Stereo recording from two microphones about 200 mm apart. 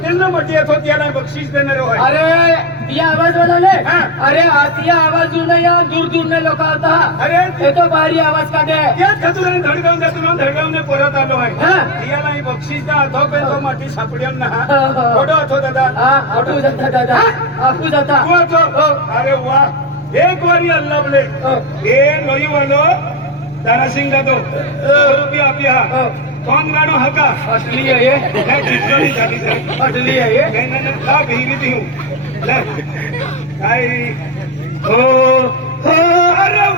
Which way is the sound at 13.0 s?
50° left (ahead or behind).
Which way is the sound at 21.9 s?
80° left.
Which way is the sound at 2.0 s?
60° left (ahead or behind).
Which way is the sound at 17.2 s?
55° left (ahead or behind).